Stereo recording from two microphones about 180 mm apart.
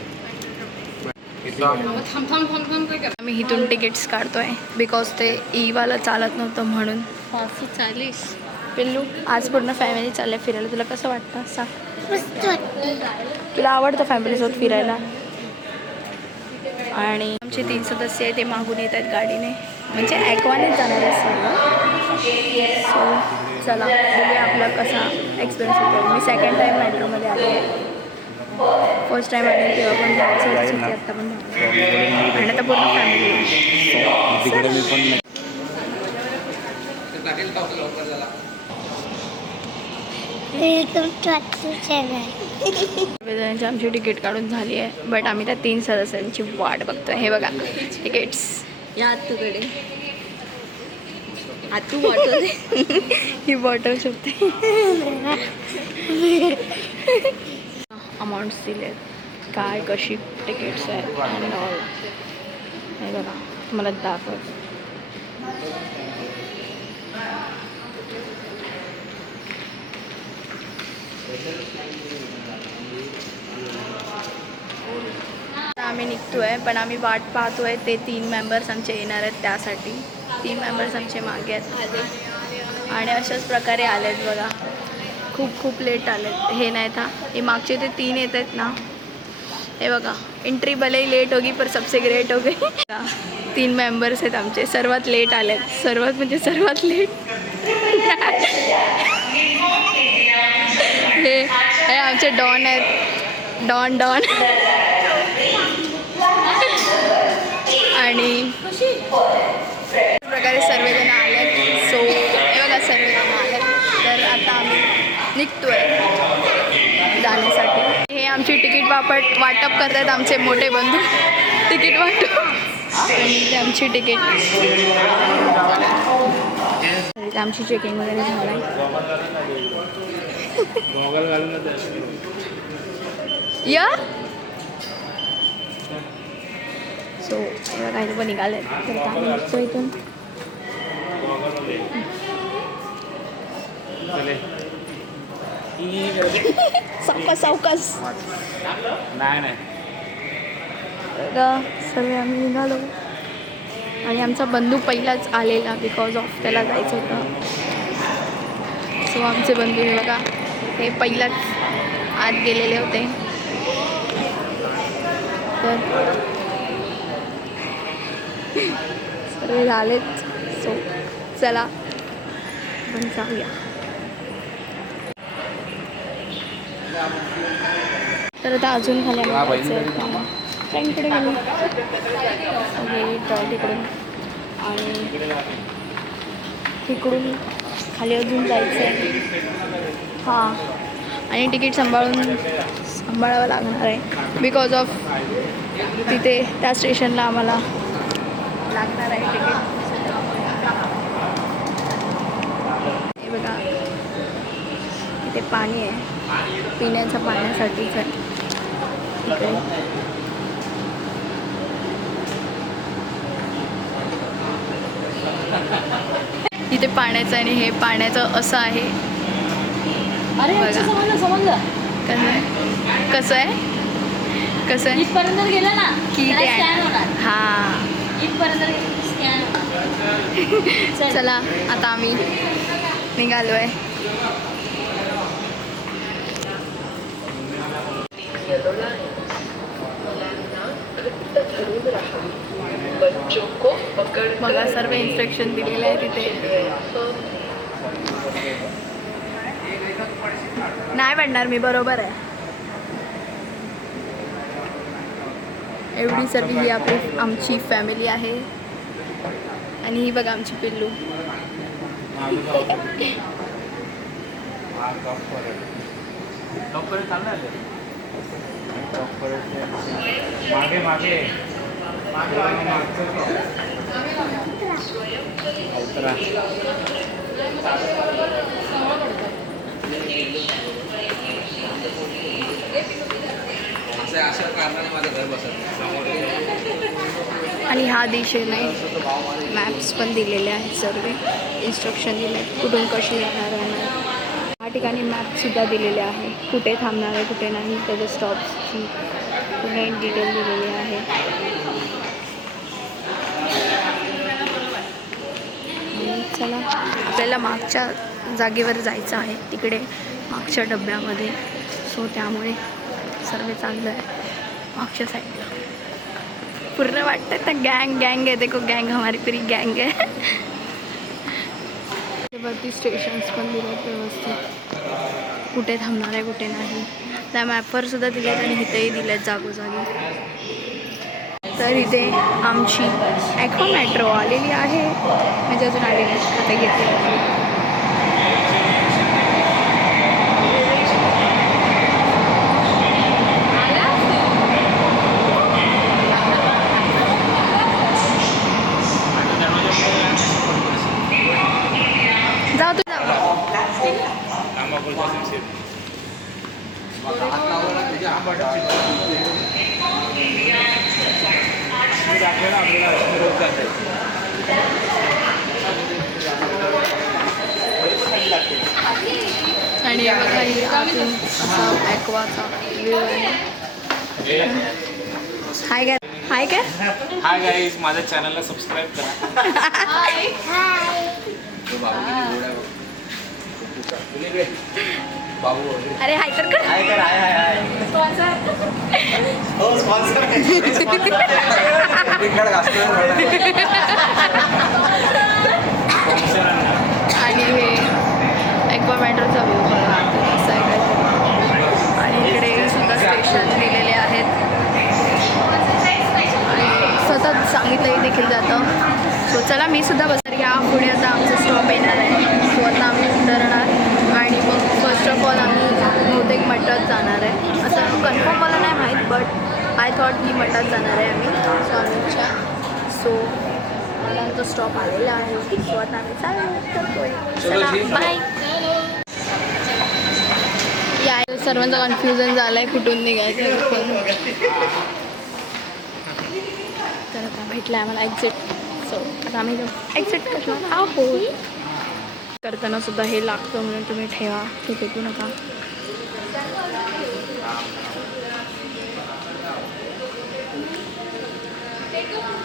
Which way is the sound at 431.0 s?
25° left (ahead or behind).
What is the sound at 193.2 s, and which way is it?
Speech, 15° left (ahead or behind).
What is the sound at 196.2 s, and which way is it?
Speech, 10° left (ahead or behind).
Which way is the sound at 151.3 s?
5° left (ahead or behind).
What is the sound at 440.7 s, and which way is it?
A woman's voice, 20° left (ahead or behind).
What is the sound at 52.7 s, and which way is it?
Speech, 10° left (ahead or behind).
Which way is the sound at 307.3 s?
10° left (ahead or behind).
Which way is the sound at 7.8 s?
55° left (ahead or behind).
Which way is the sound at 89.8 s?
5° right (ahead or behind).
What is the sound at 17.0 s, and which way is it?
A woman's voice, 5° left (ahead or behind).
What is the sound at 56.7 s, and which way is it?
Speech, 10° left (ahead or behind).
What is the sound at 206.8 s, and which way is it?
Speech, 20° left (ahead or behind).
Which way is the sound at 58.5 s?
10° left (ahead or behind).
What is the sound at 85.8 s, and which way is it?
Speech, 15° right (ahead or behind).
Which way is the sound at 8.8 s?
Centre (ahead or behind).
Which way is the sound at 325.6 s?
5° left (ahead or behind).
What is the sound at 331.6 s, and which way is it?
Speech, 15° left (ahead or behind).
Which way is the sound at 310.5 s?
15° left (ahead or behind).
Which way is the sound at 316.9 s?
10° left (ahead or behind).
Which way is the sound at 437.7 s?
25° left (ahead or behind).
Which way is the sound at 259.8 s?
30° left (ahead or behind).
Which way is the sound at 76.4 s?
5° left (ahead or behind).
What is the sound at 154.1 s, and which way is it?
A woman's voice, 10° right (ahead or behind).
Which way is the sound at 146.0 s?
40° left (ahead or behind).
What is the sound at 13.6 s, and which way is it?
A woman's voice, 10° left (ahead or behind).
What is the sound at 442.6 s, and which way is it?
Speech, 5° right (ahead or behind).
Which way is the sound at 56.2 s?
Centre (ahead or behind).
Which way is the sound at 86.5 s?
5° left (ahead or behind).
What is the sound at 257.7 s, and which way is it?
Speech, 20° left (ahead or behind).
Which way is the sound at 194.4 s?
5° left (ahead or behind).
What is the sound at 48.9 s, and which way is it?
A woman's voice, 75° right (ahead or behind).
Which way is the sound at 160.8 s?
Centre (ahead or behind).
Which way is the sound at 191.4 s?
Centre (ahead or behind).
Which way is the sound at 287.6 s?
10° left (ahead or behind).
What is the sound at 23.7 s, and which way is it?
A woman's voice, 10° left (ahead or behind).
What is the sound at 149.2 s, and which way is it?
Speech, 20° right (ahead or behind).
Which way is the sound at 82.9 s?
5° left (ahead or behind).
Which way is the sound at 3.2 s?
5° left (ahead or behind).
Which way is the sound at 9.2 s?
10° left (ahead or behind).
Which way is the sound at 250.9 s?
10° left (ahead or behind).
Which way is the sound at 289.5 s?
10° left (ahead or behind).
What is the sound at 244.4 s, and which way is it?
A woman's voice, 10° left (ahead or behind).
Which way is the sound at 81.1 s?
Centre (ahead or behind).